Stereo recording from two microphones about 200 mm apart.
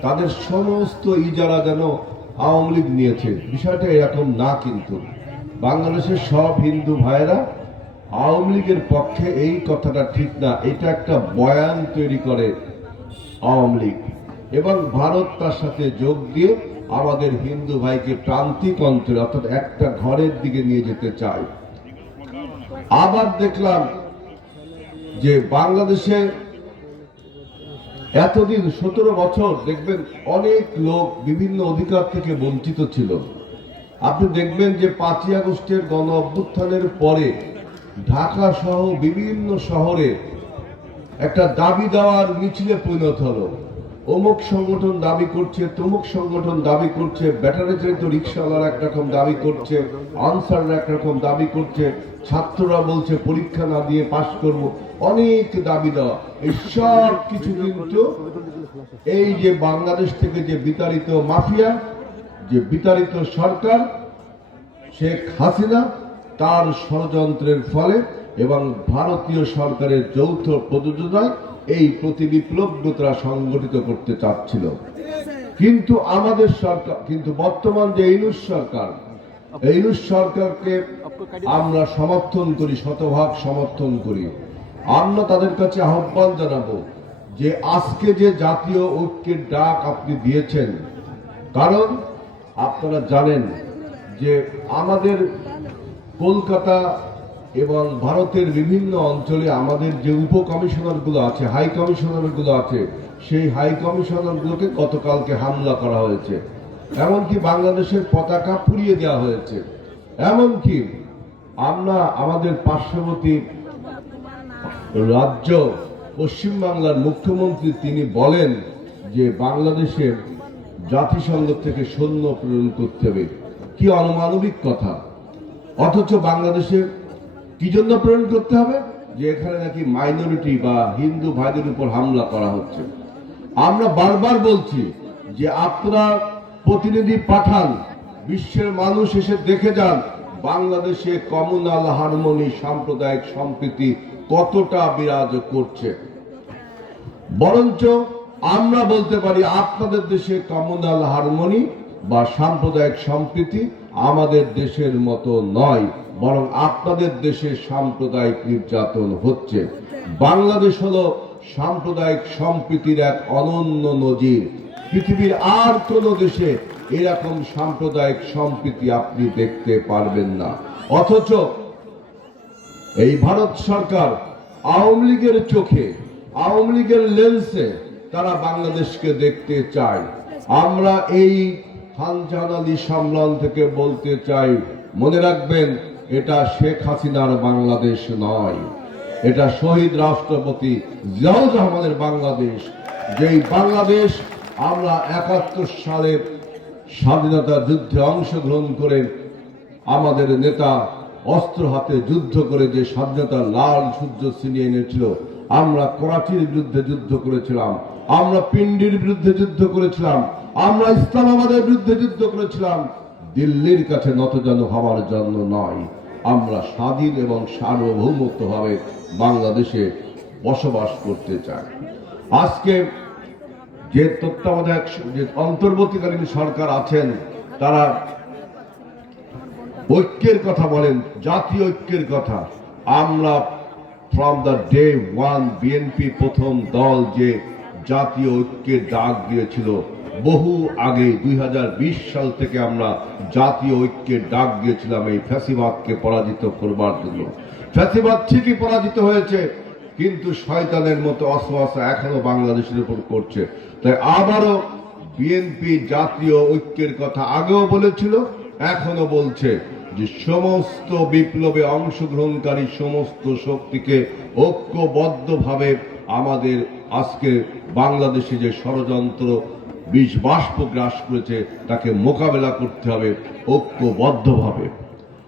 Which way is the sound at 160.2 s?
30° right (ahead or behind).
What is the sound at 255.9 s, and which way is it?
A man's voice, 30° right (ahead or behind).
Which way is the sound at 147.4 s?
30° right (ahead or behind).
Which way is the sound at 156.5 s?
30° right (ahead or behind).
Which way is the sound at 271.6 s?
30° right (ahead or behind).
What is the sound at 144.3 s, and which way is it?
A man's voice, 30° right (ahead or behind).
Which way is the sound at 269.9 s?
35° right (ahead or behind).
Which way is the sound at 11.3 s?
30° right (ahead or behind).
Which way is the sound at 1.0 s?
30° right (ahead or behind).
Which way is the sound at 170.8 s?
30° right (ahead or behind).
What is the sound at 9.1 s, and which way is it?
A man's voice, 30° right (ahead or behind).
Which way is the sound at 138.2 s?
30° right (ahead or behind).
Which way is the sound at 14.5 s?
30° right (ahead or behind).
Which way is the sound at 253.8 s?
35° right (ahead or behind).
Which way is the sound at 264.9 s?
35° right (ahead or behind).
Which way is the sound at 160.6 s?
30° right (ahead or behind).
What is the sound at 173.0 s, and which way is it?
A man's voice, 30° right (ahead or behind).